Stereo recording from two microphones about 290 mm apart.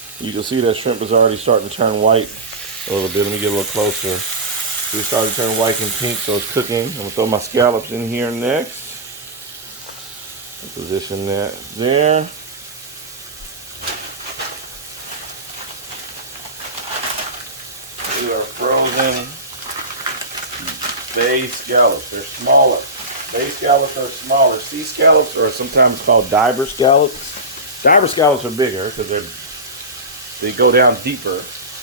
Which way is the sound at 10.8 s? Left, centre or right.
Centre.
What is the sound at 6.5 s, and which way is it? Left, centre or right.
Speech, centre.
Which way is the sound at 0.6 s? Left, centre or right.
Right.